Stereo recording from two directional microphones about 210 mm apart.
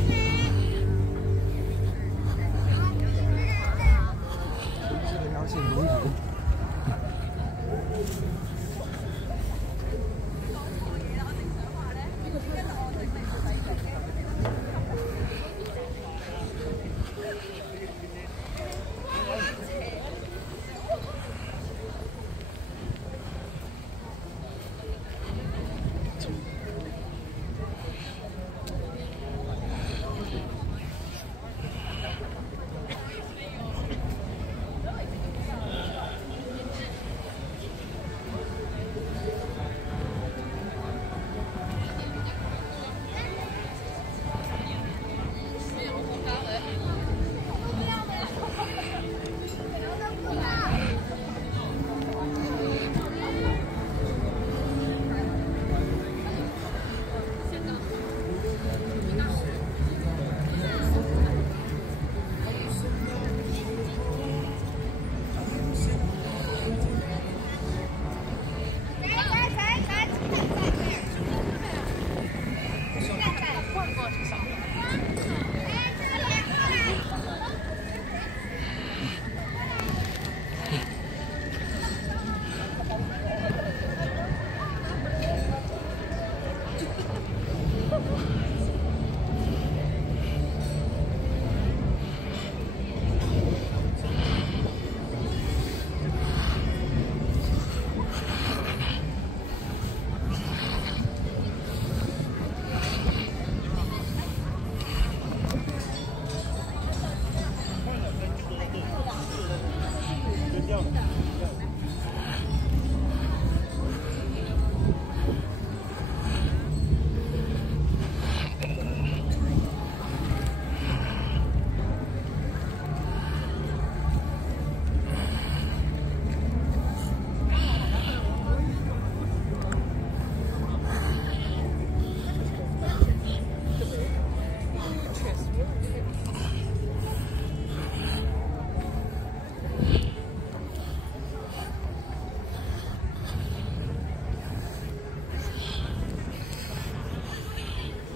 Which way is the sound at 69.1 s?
20° left (ahead or behind).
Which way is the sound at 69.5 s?
5° left (ahead or behind).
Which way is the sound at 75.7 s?
45° right (ahead or behind).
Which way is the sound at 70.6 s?
Centre (ahead or behind).